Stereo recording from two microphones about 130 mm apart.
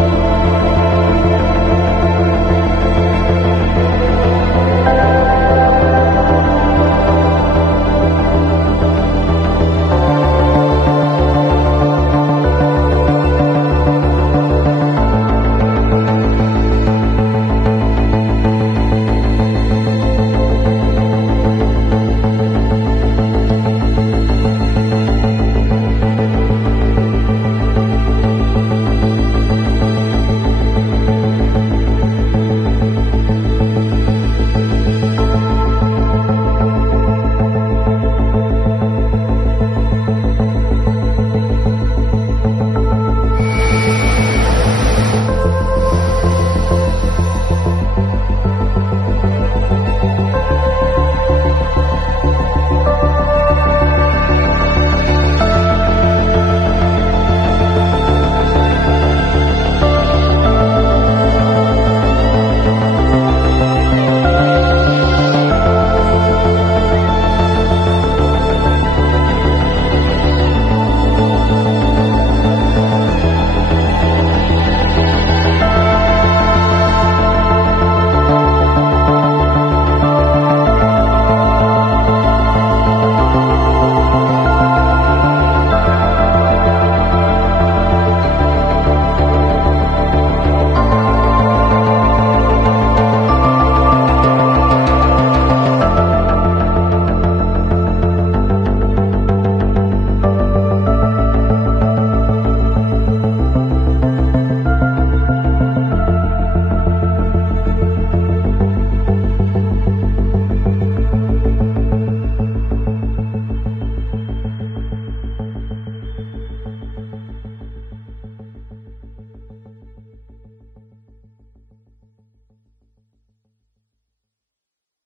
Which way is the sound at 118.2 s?
20° right (ahead or behind).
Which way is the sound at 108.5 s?
15° left (ahead or behind).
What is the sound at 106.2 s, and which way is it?
Music, 15° right (ahead or behind).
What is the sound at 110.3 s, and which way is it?
Music, 15° right (ahead or behind).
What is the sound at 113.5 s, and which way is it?
Music, 15° right (ahead or behind).